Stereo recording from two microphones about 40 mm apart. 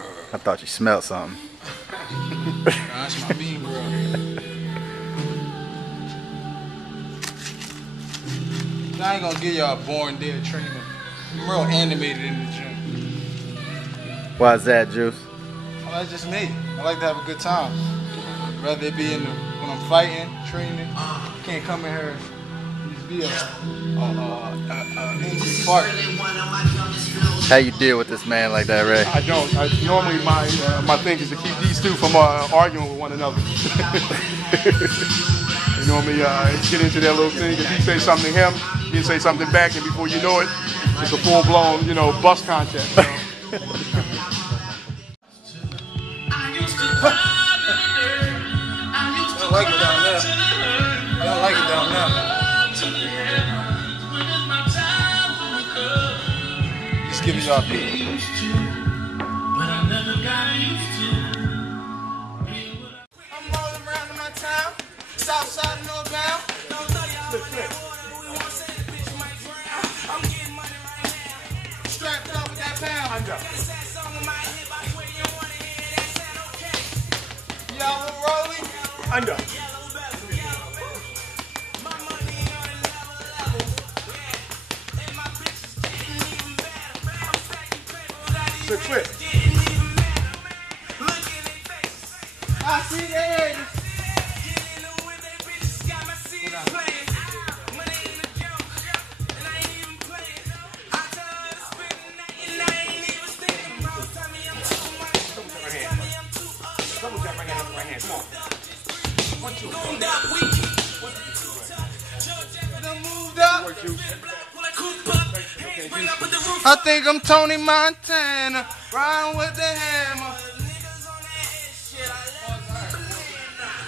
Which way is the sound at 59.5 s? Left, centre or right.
Left.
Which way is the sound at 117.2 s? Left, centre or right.
Centre.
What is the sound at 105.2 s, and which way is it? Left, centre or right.
Music, centre.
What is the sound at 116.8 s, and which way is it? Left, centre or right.
Music, centre.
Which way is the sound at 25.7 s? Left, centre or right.
Centre.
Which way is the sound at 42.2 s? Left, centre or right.
Centre.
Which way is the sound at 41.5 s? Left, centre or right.
Centre.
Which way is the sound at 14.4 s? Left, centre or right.
Centre.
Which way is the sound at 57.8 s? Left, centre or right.
Left.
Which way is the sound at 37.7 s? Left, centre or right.
Centre.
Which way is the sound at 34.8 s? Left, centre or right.
Right.